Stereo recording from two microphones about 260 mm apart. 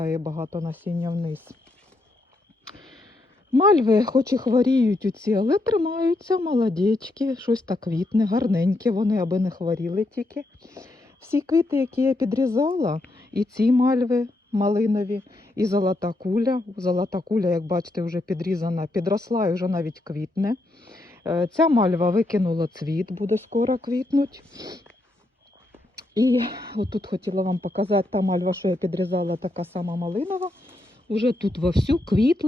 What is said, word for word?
багато насіння вниз. Мальви хоч і хворіють оці, але тримаються молодечки, щось так квітне, гарненькі вони, аби не хворіли тільки. Всі квіти, які я підрізала, і ці мальви малинові, і золота куля. Золота куля, як бачите, вже підрізана, підросла і вже навіть квітне. Ця мальва викинула цвіт, буде скоро квітнуть. І отут хотіла вам показати, та мальва, що я підрізала, така сама малинова, уже тут вовсю квітла.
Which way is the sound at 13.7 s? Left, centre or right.
Centre.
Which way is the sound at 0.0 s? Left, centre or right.
Centre.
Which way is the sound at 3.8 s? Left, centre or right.
Centre.